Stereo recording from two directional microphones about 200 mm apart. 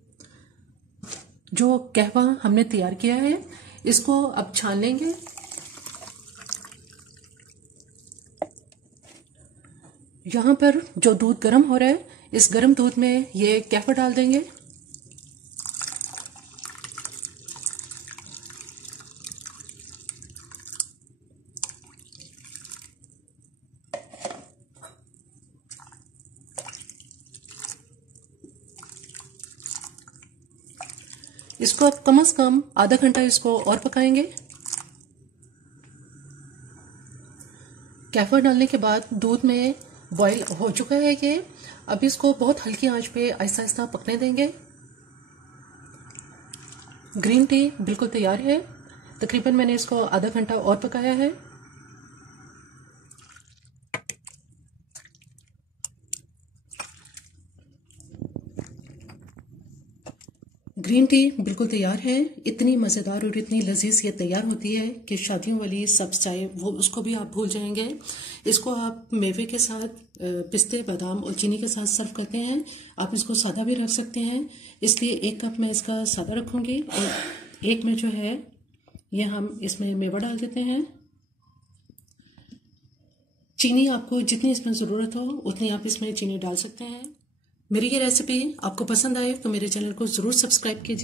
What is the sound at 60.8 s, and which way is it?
Speech, 50° left (ahead or behind).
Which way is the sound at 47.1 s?
50° right (ahead or behind).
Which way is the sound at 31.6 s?
50° right (ahead or behind).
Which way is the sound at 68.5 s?
30° left (ahead or behind).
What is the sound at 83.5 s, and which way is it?
A woman's voice, 40° left (ahead or behind).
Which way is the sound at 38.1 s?
50° right (ahead or behind).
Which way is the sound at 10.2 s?
50° right (ahead or behind).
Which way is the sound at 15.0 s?
10° left (ahead or behind).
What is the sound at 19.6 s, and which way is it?
Water, 5° right (ahead or behind).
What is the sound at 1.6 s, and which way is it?
A woman's voice, 55° right (ahead or behind).